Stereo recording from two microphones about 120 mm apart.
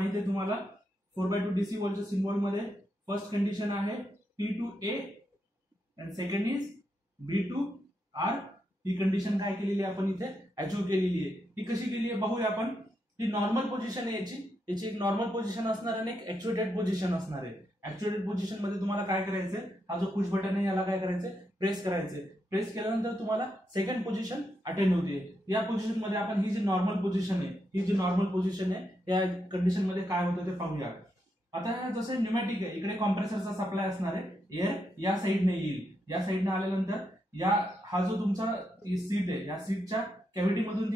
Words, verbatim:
इथे तुम्हाला four by two DC व्होल्टच्या symbol मध्ये फर्स्ट कंडिशन आहे P to A and second is B to are. He condition काय केलेली आपण इथे अचीव केलेली आहे. ती कशी केली आहे बघूया आपण. ती नॉर्मल पोझिशन आहे याची. याची एक नॉर्मल पोझिशन असणार आणि एक ऍक्च्युएटेड पोझिशन असणार आहे. ऍक्च्युएटेड पोझिशन मध्ये तुम्हाला काय करायचंय, हा जो पुश बटन आहे याला काय करायचंय, प्रेस करायचंय. प्रेस केल्यानंतर तुम्हाला सेकंड पोझिशन अटेंड होते. या पोझिशन मध्ये आपण ही जी नॉर्मल पोझिशन आहे, ही जी नॉर्मल पोझिशन आहे या कंडिशन मध्ये काय होतं ते पाहूया. आता जसं न्यूमॅटिक आहे, इकडे कॉम्प्रेसरचा सप्लाय असणार आहे. एअर या साइडने येईल. या साइडने आल्यानंतर या हा जो तुमचा सीट आहे, या सीटच्या कॅव्हिटी मधून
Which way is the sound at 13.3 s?
35° right (ahead or behind).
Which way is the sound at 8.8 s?
35° right (ahead or behind).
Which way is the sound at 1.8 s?
30° right (ahead or behind).